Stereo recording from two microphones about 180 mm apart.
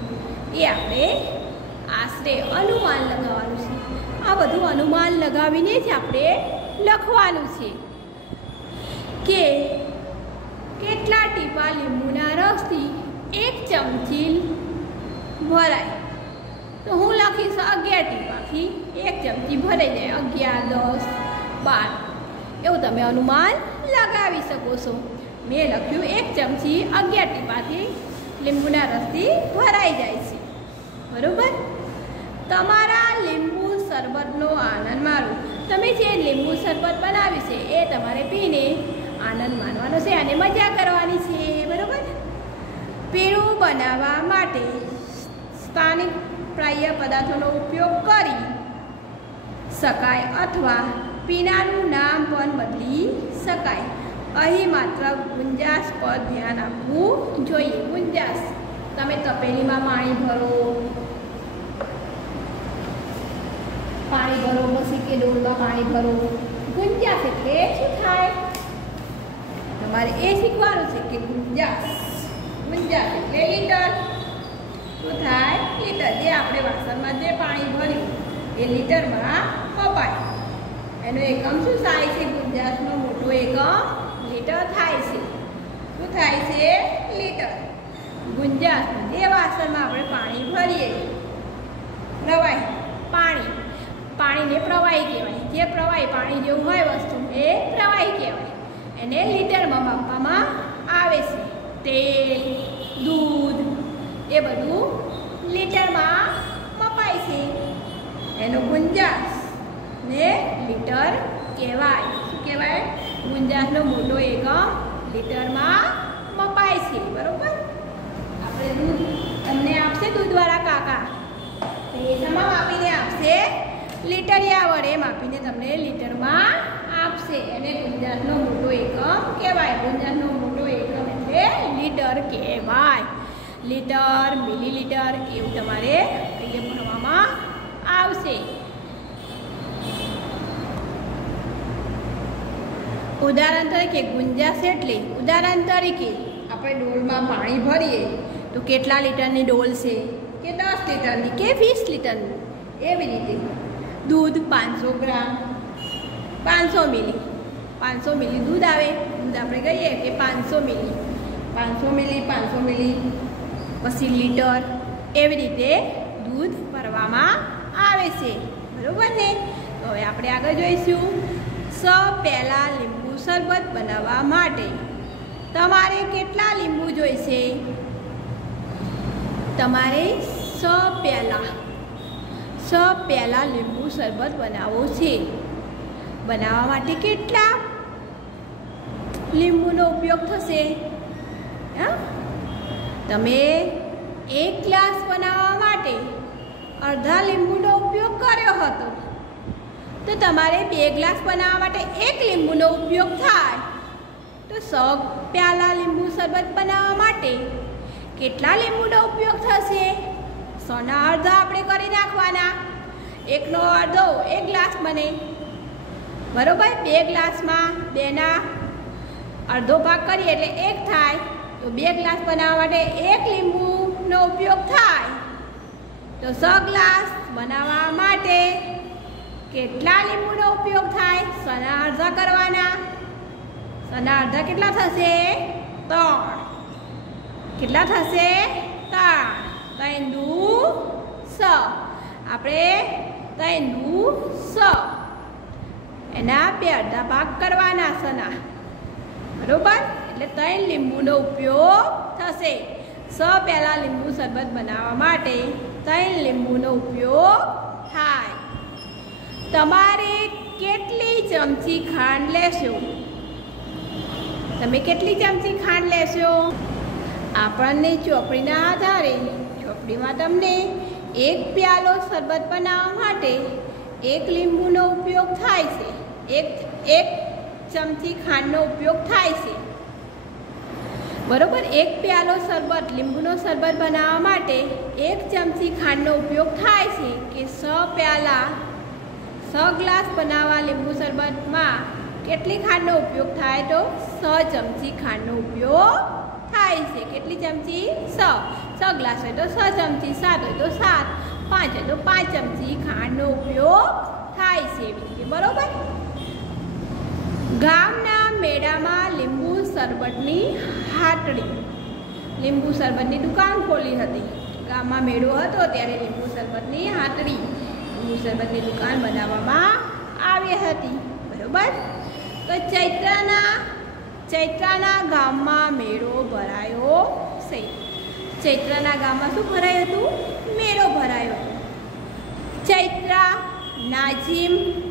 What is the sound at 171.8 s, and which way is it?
A woman's voice, 65° right (ahead or behind).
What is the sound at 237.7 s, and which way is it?
A woman's voice, 65° right (ahead or behind).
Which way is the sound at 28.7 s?
70° right (ahead or behind).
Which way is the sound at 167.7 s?
65° right (ahead or behind).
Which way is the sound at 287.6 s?
65° right (ahead or behind).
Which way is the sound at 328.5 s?
65° right (ahead or behind).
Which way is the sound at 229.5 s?
65° right (ahead or behind).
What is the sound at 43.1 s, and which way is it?
A woman's voice, 65° right (ahead or behind).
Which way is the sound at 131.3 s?
60° right (ahead or behind).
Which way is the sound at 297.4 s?
65° right (ahead or behind).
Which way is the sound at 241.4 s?
65° right (ahead or behind).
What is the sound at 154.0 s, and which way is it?
A woman's voice, 65° right (ahead or behind).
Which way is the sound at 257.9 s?
65° right (ahead or behind).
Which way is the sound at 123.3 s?
65° right (ahead or behind).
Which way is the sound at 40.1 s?
65° right (ahead or behind).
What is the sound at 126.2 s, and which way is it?
A child's voice, 60° right (ahead or behind).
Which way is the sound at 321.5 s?
70° right (ahead or behind).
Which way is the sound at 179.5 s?
65° right (ahead or behind).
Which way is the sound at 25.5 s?
65° right (ahead or behind).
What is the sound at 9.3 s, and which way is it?
A woman's voice, 65° right (ahead or behind).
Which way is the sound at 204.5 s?
65° right (ahead or behind).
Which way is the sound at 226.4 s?
65° right (ahead or behind).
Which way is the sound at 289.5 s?
65° right (ahead or behind).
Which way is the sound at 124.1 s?
65° right (ahead or behind).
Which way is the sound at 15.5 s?
70° right (ahead or behind).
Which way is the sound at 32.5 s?
65° right (ahead or behind).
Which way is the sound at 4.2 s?
65° right (ahead or behind).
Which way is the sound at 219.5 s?
65° right (ahead or behind).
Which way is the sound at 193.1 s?
65° right (ahead or behind).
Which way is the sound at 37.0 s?
65° right (ahead or behind).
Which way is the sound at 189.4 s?
65° right (ahead or behind).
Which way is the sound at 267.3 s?
65° right (ahead or behind).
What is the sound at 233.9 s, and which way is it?
A woman's voice, 65° right (ahead or behind).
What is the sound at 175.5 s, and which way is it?
A woman's voice, 65° right (ahead or behind).